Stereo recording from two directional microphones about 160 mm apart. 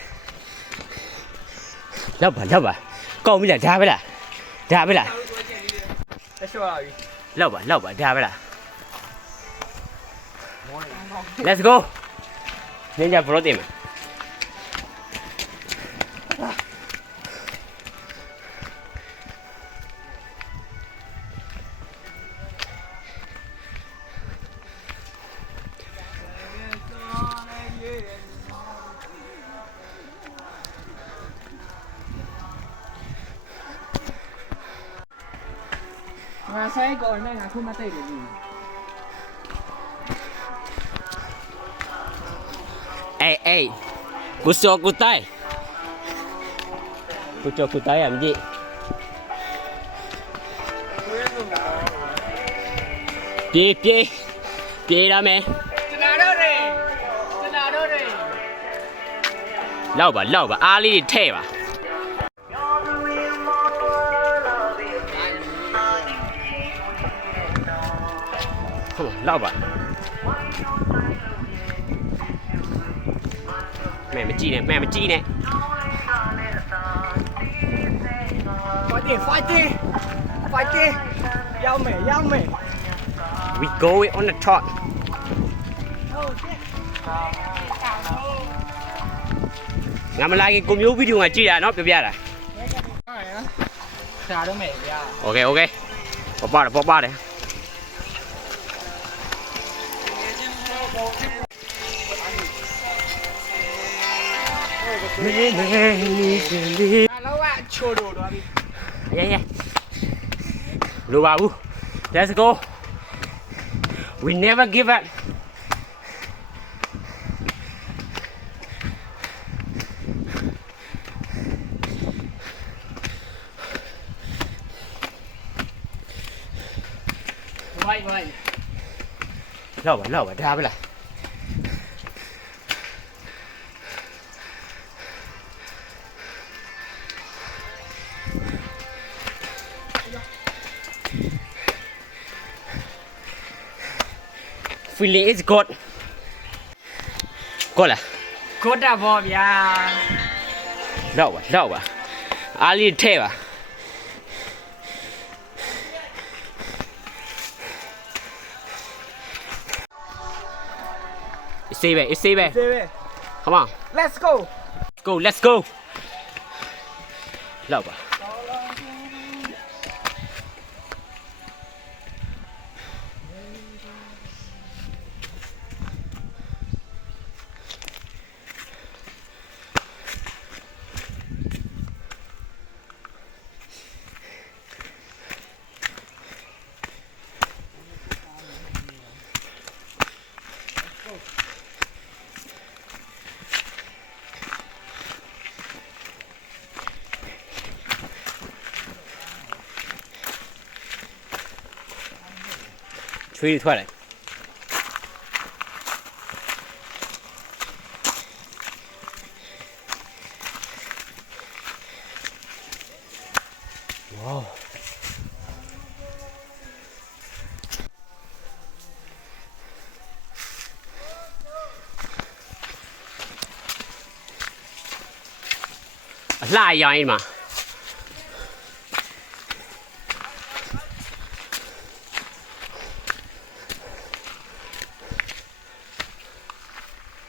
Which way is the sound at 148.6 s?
10° left (ahead or behind).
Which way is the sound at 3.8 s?
Centre (ahead or behind).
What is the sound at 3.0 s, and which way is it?
Speech, 20° right (ahead or behind).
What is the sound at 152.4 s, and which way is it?
Speech, 5° right (ahead or behind).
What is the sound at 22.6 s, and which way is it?
Music, centre (ahead or behind).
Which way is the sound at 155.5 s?
20° right (ahead or behind).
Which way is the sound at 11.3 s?
10° right (ahead or behind).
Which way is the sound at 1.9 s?
25° right (ahead or behind).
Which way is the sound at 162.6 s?
45° right (ahead or behind).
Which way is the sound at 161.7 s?
25° right (ahead or behind).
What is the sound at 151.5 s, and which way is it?
Music, 10° right (ahead or behind).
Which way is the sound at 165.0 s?
Centre (ahead or behind).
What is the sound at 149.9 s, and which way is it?
Music, 40° right (ahead or behind).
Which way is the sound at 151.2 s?
10° right (ahead or behind).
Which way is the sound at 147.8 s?
Centre (ahead or behind).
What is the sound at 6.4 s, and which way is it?
Speech, 15° right (ahead or behind).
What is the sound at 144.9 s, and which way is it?
Speech, 25° right (ahead or behind).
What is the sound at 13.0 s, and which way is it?
Speech, 15° right (ahead or behind).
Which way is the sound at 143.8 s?
15° right (ahead or behind).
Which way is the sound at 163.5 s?
15° right (ahead or behind).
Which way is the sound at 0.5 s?
30° right (ahead or behind).